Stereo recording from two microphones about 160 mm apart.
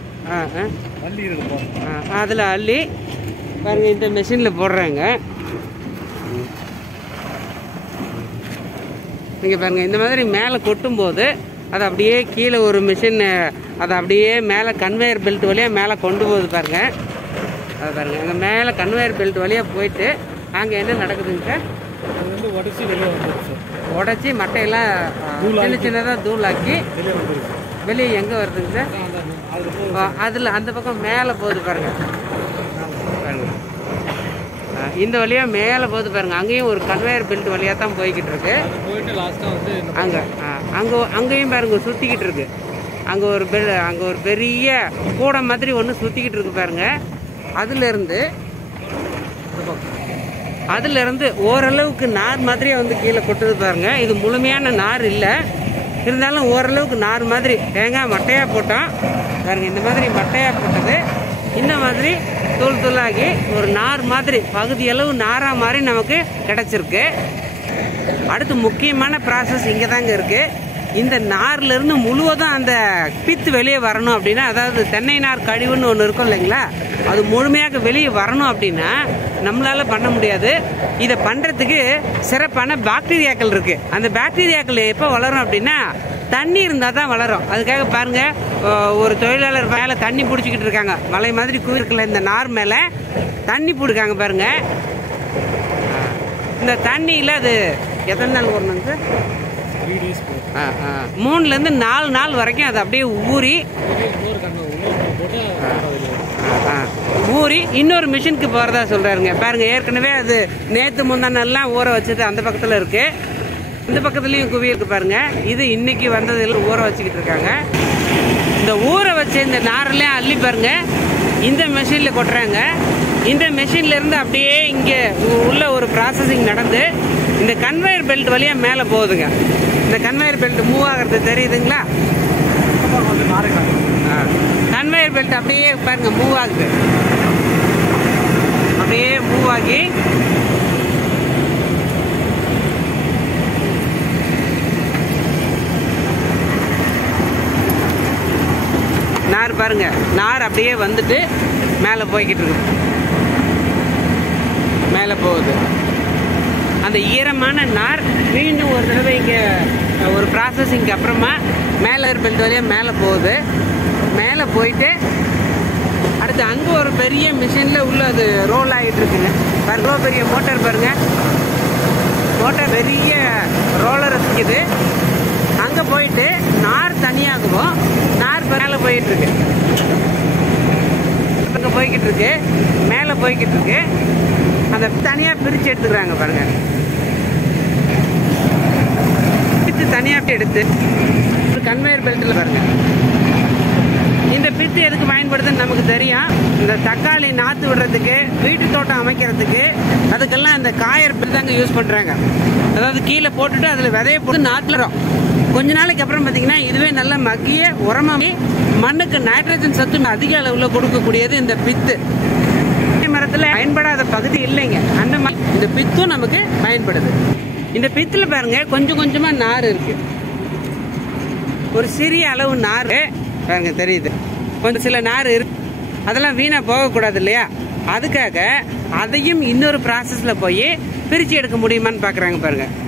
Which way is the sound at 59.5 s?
15° left (ahead or behind).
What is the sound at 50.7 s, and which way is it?
Speech, 5° left (ahead or behind).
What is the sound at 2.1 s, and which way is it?
Speech, 5° left (ahead or behind).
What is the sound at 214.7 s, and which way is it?
Speech, centre (ahead or behind).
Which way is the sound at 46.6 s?
10° left (ahead or behind).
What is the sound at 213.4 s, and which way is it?
Speech, 15° left (ahead or behind).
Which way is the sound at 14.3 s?
10° left (ahead or behind).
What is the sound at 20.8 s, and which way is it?
Speech, centre (ahead or behind).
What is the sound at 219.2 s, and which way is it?
Speech, 30° left (ahead or behind).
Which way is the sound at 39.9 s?
15° left (ahead or behind).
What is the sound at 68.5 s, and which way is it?
Speech, 15° left (ahead or behind).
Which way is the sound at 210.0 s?
35° left (ahead or behind).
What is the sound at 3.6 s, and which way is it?
Speech, 20° left (ahead or behind).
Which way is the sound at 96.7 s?
10° left (ahead or behind).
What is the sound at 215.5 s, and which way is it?
Speech, 20° left (ahead or behind).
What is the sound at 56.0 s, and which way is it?
Speech, 15° left (ahead or behind).